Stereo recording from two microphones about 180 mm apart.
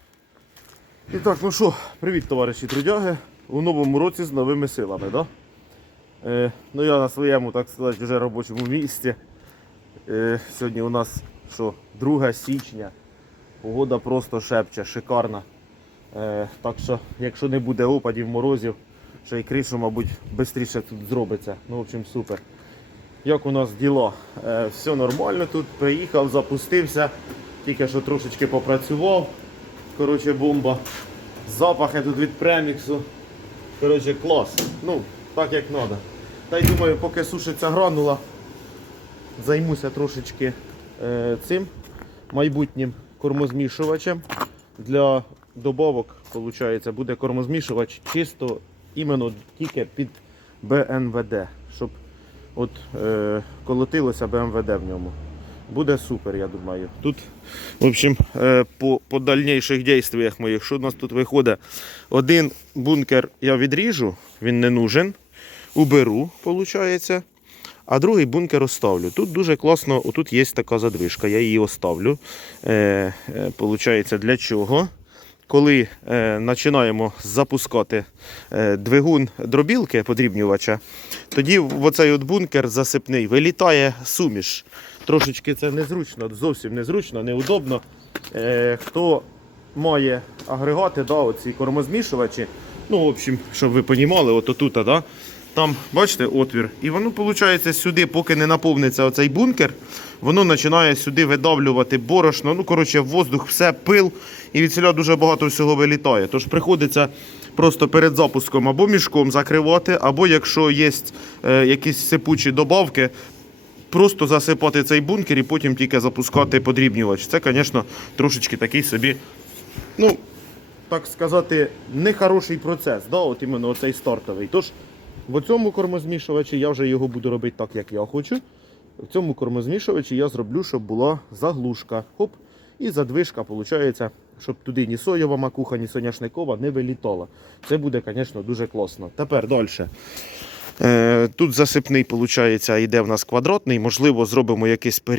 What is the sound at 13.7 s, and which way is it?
Speech, 25° right (ahead or behind).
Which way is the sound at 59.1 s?
5° right (ahead or behind).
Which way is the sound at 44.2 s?
10° right (ahead or behind).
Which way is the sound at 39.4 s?
20° right (ahead or behind).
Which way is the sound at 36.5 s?
25° right (ahead or behind).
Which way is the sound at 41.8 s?
15° right (ahead or behind).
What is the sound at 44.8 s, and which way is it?
Speech, 35° right (ahead or behind).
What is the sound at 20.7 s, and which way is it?
Speech, 25° right (ahead or behind).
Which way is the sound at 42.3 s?
25° right (ahead or behind).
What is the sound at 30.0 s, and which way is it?
Speech, 25° right (ahead or behind).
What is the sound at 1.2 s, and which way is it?
Speech, 15° right (ahead or behind).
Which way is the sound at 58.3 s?
25° right (ahead or behind).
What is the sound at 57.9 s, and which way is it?
Speech, 40° right (ahead or behind).